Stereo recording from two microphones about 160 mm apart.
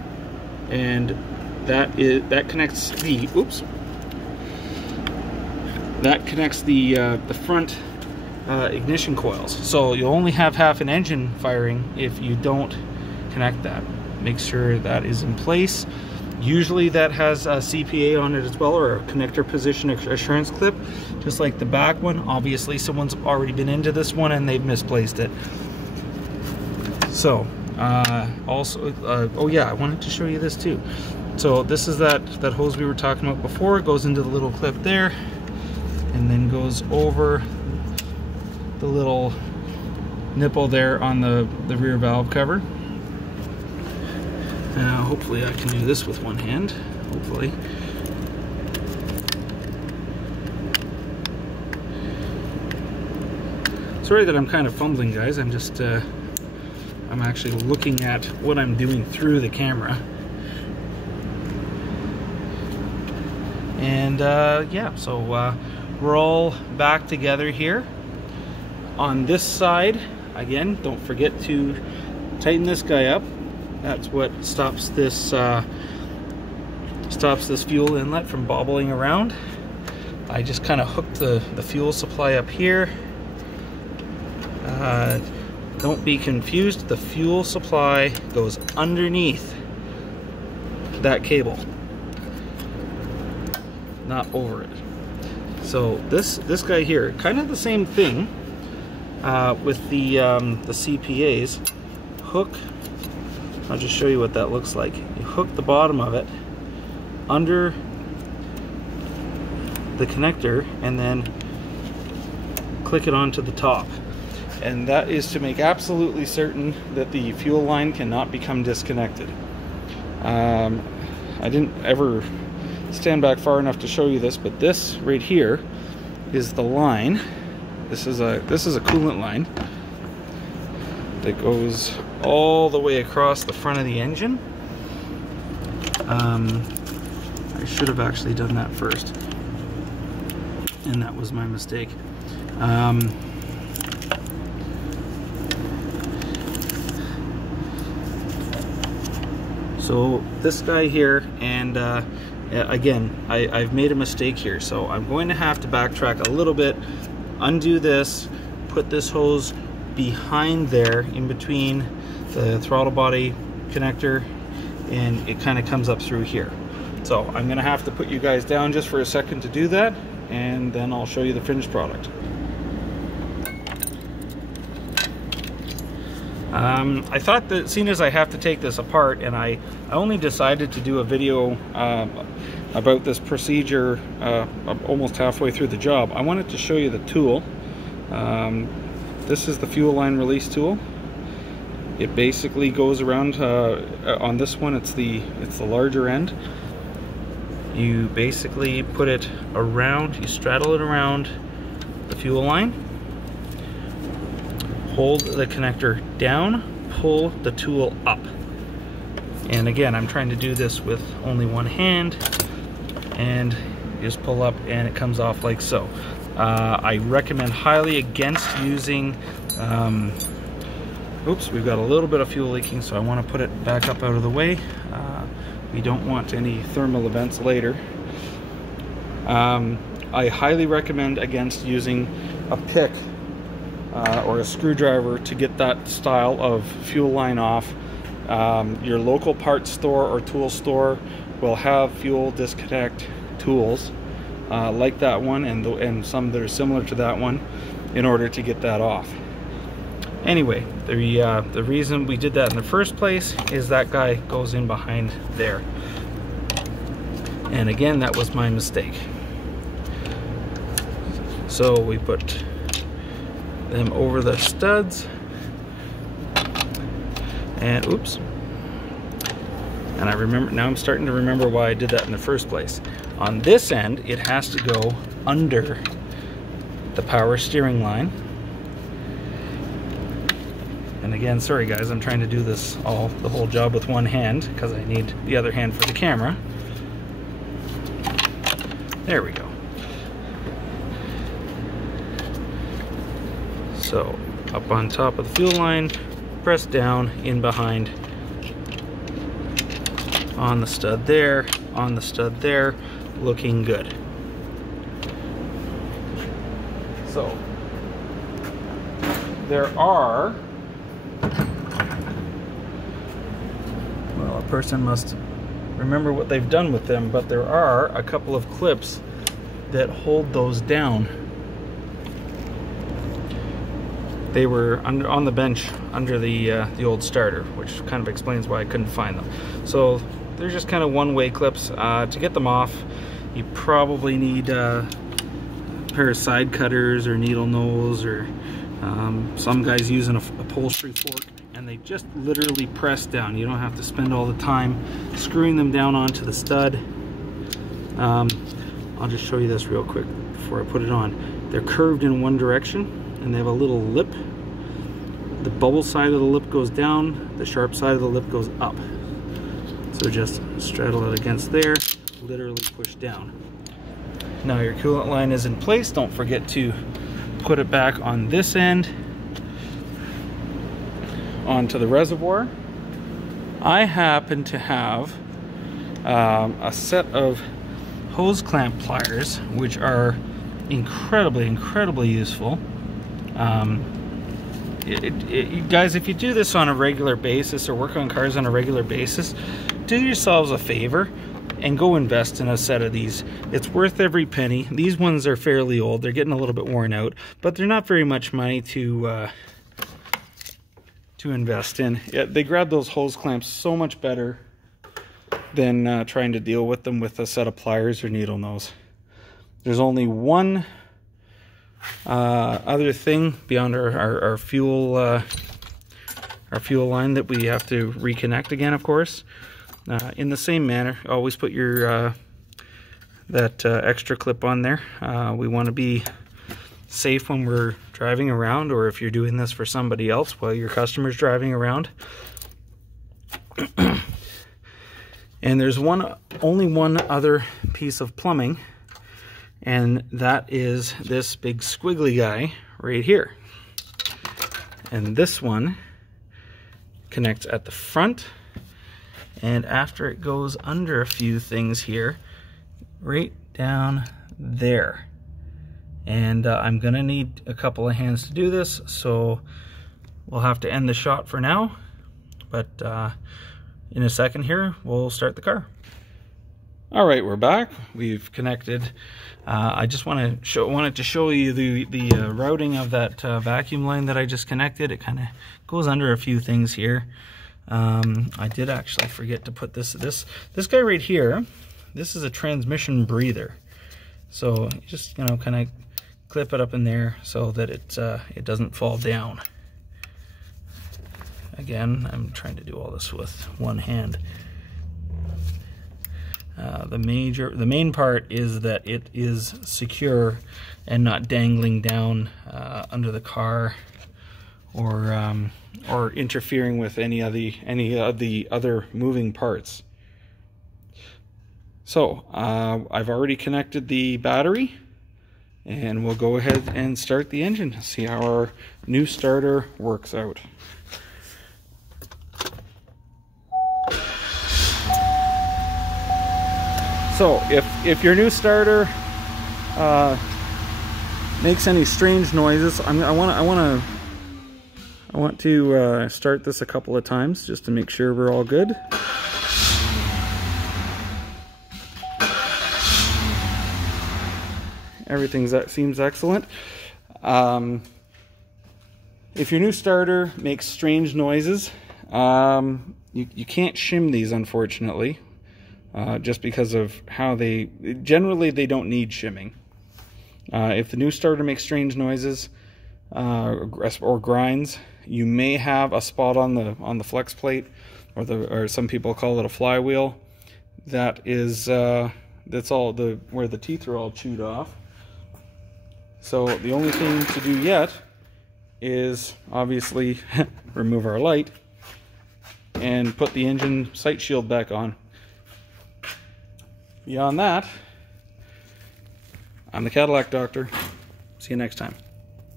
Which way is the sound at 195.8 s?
10° right (ahead or behind).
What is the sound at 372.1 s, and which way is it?
Speech, 20° right (ahead or behind).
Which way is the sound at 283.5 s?
5° left (ahead or behind).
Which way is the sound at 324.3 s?
5° right (ahead or behind).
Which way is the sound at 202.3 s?
Centre (ahead or behind).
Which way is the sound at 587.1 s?
10° right (ahead or behind).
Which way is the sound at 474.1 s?
10° right (ahead or behind).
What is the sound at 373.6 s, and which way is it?
Speech, 15° right (ahead or behind).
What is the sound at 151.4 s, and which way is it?
Speech, centre (ahead or behind).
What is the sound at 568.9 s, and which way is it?
Speech, 5° left (ahead or behind).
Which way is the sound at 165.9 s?
5° right (ahead or behind).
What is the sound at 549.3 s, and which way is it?
Speech, 15° right (ahead or behind).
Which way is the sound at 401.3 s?
5° left (ahead or behind).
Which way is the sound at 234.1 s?
15° right (ahead or behind).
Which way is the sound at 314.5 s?
15° left (ahead or behind).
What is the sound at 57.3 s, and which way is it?
Speech, 10° left (ahead or behind).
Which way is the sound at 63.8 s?
Centre (ahead or behind).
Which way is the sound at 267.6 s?
5° left (ahead or behind).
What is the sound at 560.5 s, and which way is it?
Speech, centre (ahead or behind).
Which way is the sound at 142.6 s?
Centre (ahead or behind).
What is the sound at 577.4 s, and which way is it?
Speech, 10° right (ahead or behind).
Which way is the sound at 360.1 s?
15° right (ahead or behind).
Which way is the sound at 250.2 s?
5° right (ahead or behind).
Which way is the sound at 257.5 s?
5° right (ahead or behind).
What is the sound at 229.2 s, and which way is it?
Speech, 5° right (ahead or behind).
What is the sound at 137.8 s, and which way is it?
Speech, centre (ahead or behind).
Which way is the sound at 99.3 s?
5° right (ahead or behind).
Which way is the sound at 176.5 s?
Centre (ahead or behind).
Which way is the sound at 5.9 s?
Centre (ahead or behind).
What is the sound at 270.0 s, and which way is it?
Speech, 5° left (ahead or behind).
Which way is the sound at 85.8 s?
10° left (ahead or behind).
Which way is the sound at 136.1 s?
Centre (ahead or behind).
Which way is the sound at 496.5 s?
10° right (ahead or behind).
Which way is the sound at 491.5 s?
Centre (ahead or behind).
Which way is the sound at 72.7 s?
5° right (ahead or behind).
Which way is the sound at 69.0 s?
5° right (ahead or behind).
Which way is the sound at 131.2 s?
5° left (ahead or behind).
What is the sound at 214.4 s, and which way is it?
Speech, 10° right (ahead or behind).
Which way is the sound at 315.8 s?
5° right (ahead or behind).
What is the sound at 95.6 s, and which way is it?
Speech, centre (ahead or behind).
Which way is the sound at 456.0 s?
10° right (ahead or behind).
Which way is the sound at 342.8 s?
10° right (ahead or behind).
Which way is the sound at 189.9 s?
Centre (ahead or behind).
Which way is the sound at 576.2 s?
10° right (ahead or behind).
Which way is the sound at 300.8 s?
Centre (ahead or behind).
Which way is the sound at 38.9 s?
Centre (ahead or behind).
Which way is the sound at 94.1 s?
5° left (ahead or behind).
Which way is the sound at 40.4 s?
5° left (ahead or behind).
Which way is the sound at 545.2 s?
10° right (ahead or behind).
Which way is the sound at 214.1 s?
30° right (ahead or behind).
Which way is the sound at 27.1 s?
15° left (ahead or behind).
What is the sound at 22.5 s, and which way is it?
Speech, centre (ahead or behind).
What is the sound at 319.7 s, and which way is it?
A man's voice, 10° right (ahead or behind).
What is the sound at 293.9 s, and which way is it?
Speech, 5° right (ahead or behind).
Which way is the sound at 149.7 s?
10° right (ahead or behind).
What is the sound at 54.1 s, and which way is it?
Speech, 10° left (ahead or behind).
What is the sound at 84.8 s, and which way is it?
Speech, centre (ahead or behind).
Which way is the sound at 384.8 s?
Centre (ahead or behind).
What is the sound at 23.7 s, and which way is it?
Speech, centre (ahead or behind).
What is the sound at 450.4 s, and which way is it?
Speech, 5° right (ahead or behind).